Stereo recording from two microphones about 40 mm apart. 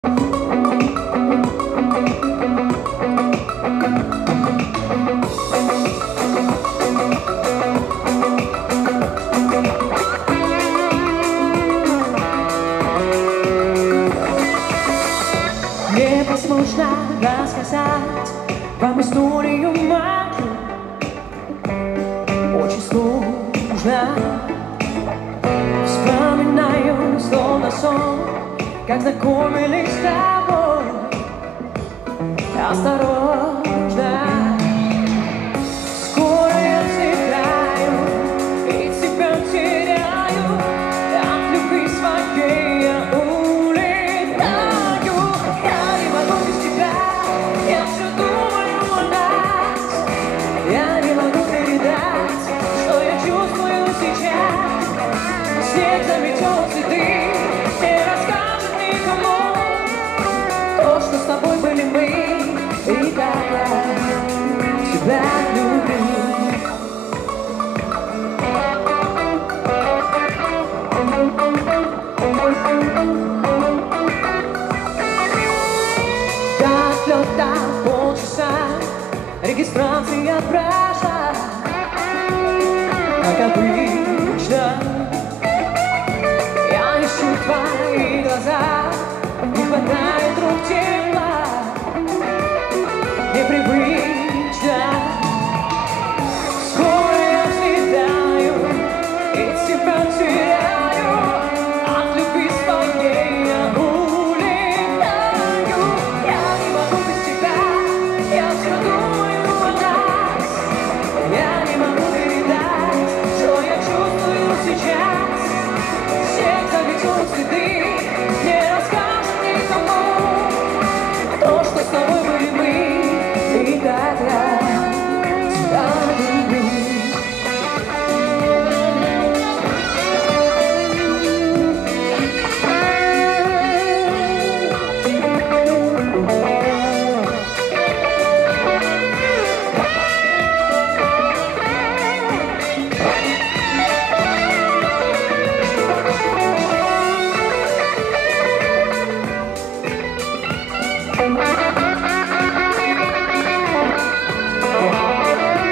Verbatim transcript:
Невозможно рассказать вам историю мою, очень сложно. Вспоминаю словно сон, как знакомились с тобой. Осторожно, скоро я сыграю и тебя теряю. От любви своей я улетаю. Я не могу без тебя, я все думаю о нас. Я не могу передать, что я чувствую сейчас. Снег заметет цветы, не расскажет никому то, что с тобой были мы. И как я тебя люблю. До отлета полчаса, регистрация прошла, как обычно. Я ищу твои глаза, не хватает рук тепла. Непривычно. Скоро я взлетаю и тебя теряю. От любви своей я улетаю. Я не могу без тебя, я все думаю о нас. Я не могу передать, что я чувствую сейчас. Снег заметет цветы, не расскажет никому то, что с тобой были мы. И как я тебя люблю.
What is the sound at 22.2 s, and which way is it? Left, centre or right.
Music, right.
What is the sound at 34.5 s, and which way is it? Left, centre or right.
Music, right.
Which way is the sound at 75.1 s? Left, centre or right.
Right.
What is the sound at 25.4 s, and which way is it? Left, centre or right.
Music, right.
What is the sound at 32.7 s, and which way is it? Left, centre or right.
Music, right.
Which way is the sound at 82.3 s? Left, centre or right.
Right.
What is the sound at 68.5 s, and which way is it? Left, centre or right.
Music, right.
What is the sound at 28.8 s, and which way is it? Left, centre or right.
Music, right.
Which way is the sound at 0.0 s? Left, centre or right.
Right.